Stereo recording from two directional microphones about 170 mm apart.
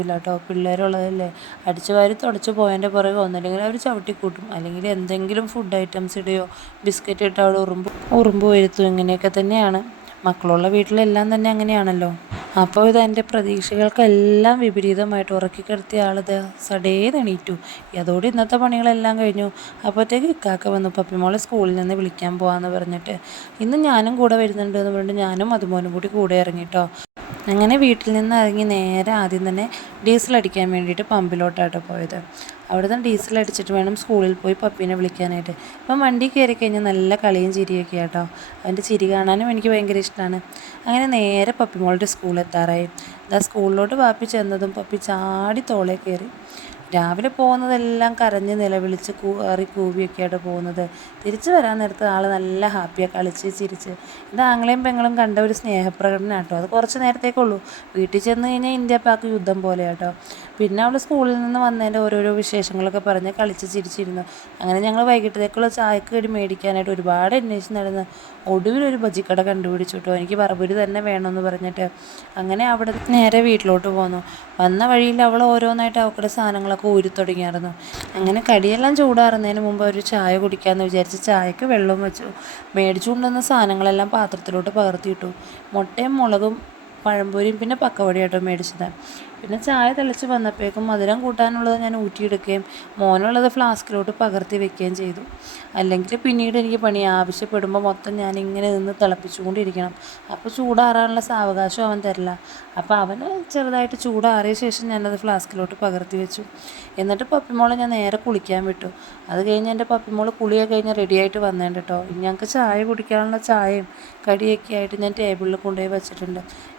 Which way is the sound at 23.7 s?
50° right (ahead or behind).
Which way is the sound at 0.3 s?
45° right (ahead or behind).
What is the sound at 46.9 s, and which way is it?
A woman's voice, 50° right (ahead or behind).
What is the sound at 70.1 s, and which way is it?
A woman's voice, 45° right (ahead or behind).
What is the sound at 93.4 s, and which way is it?
A woman's voice, 45° right (ahead or behind).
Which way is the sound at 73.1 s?
55° right (ahead or behind).